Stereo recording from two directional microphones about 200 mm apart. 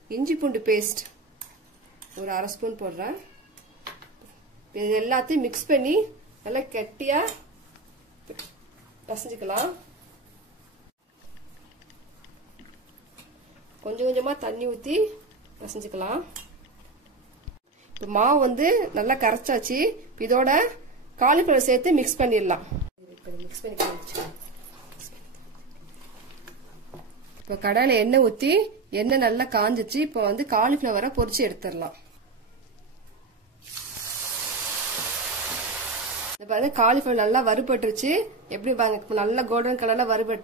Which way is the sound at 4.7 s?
45° right (ahead or behind).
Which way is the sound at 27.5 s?
50° right (ahead or behind).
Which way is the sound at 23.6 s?
60° right (ahead or behind).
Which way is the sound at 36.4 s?
35° right (ahead or behind).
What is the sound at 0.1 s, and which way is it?
A woman's voice, 45° right (ahead or behind).